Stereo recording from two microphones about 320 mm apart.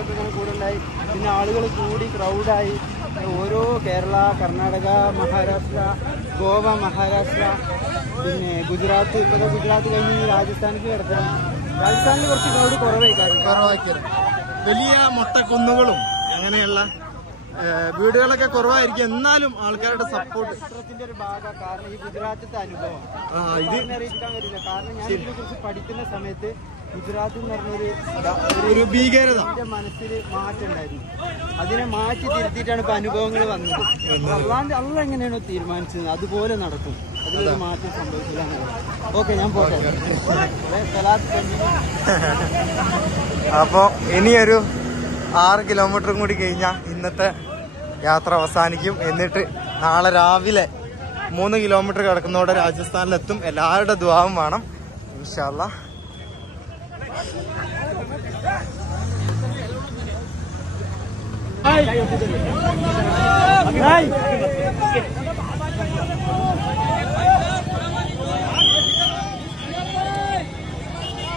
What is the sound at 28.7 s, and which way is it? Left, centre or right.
Speech, right.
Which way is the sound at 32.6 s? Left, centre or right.
Centre.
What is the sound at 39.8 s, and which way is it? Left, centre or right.
Speech, centre.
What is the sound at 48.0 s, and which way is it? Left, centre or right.
Speech, centre.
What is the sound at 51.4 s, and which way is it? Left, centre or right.
A man's voice, centre.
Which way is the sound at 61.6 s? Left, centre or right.
Centre.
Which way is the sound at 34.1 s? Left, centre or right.
Right.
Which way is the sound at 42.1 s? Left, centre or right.
Centre.